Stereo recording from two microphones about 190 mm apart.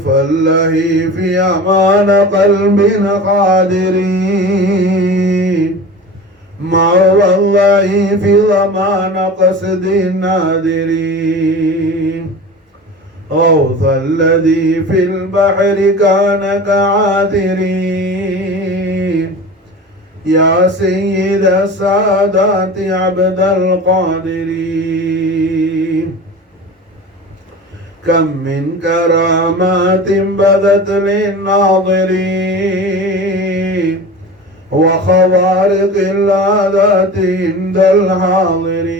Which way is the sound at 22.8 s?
65° right (ahead or behind).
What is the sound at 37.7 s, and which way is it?
Mantra, 70° right (ahead or behind).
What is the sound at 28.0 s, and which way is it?
Mantra, 70° right (ahead or behind).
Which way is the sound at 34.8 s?
70° right (ahead or behind).